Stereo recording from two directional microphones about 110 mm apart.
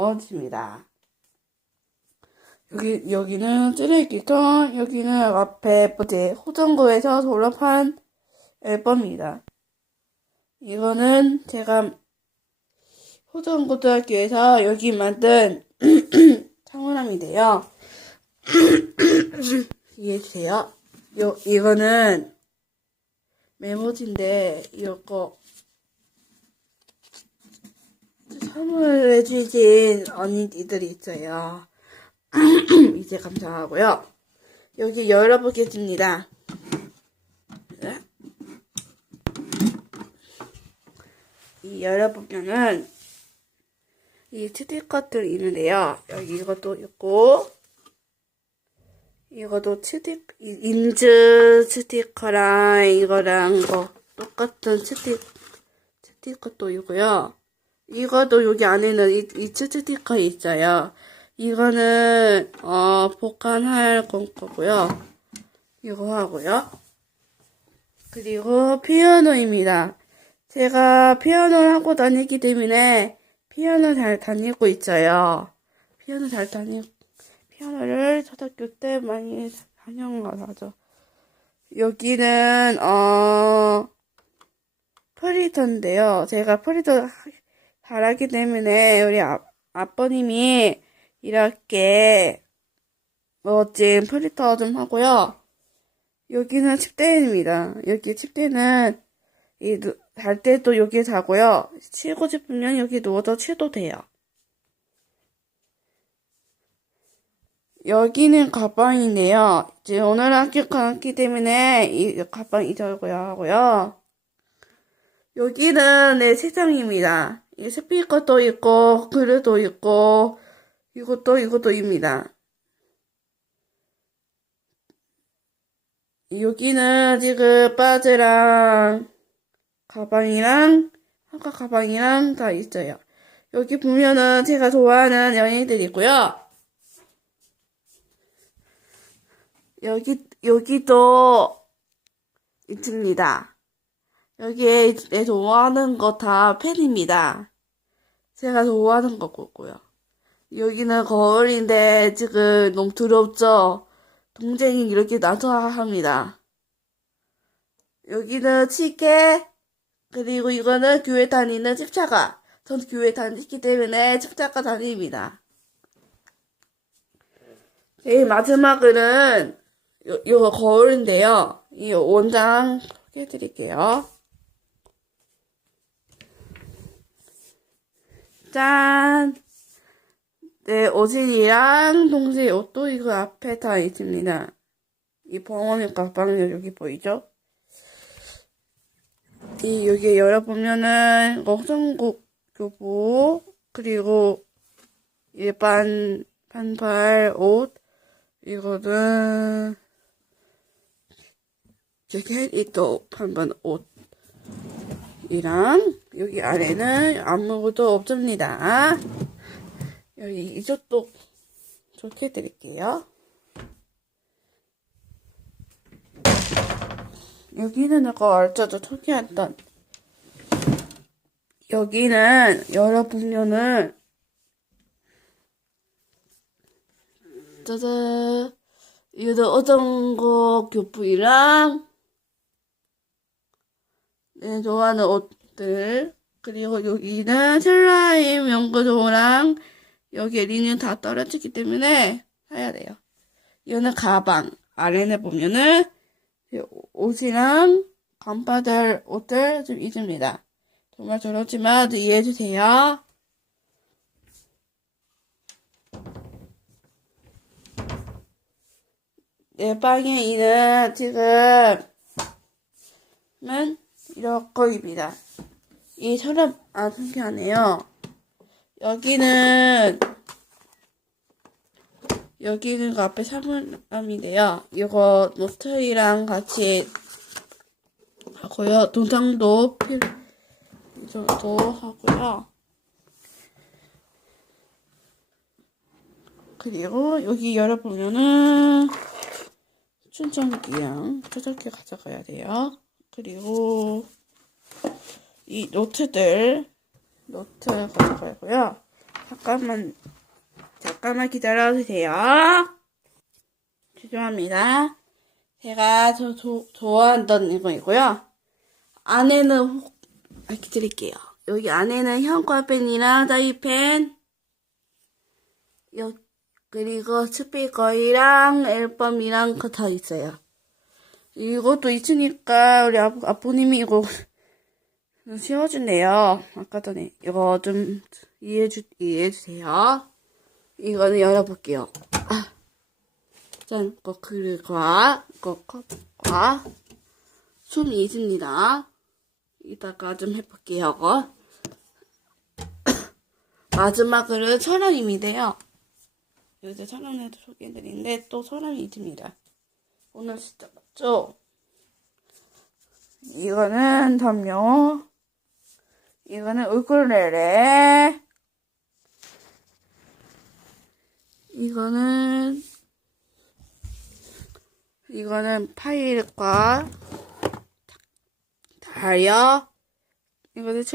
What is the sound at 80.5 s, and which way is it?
Speech, 25° right (ahead or behind).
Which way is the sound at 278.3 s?
60° left (ahead or behind).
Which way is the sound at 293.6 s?
70° left (ahead or behind).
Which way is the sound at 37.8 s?
45° left (ahead or behind).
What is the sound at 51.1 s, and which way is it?
Speech, 15° right (ahead or behind).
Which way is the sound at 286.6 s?
40° left (ahead or behind).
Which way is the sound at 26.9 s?
40° left (ahead or behind).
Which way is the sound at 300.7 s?
30° left (ahead or behind).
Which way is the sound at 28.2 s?
30° left (ahead or behind).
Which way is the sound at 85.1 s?
30° right (ahead or behind).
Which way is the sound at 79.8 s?
Centre (ahead or behind).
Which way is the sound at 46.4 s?
15° right (ahead or behind).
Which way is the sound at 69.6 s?
35° right (ahead or behind).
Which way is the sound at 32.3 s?
40° left (ahead or behind).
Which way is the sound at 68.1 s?
5° right (ahead or behind).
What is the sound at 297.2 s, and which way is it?
Speech, 35° left (ahead or behind).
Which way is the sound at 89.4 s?
15° right (ahead or behind).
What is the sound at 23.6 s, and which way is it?
Speech, 40° left (ahead or behind).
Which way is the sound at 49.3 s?
20° right (ahead or behind).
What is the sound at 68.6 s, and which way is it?
Speech, 25° right (ahead or behind).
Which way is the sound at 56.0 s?
35° right (ahead or behind).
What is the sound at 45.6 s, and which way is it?
Speech, 5° right (ahead or behind).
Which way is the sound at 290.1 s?
50° left (ahead or behind).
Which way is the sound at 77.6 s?
10° right (ahead or behind).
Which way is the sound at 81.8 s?
25° right (ahead or behind).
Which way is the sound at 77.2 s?
25° right (ahead or behind).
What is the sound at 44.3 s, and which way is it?
A woman's voice, 35° right (ahead or behind).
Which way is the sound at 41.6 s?
20° left (ahead or behind).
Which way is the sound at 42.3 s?
5° left (ahead or behind).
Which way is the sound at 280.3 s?
35° left (ahead or behind).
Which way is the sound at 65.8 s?
30° right (ahead or behind).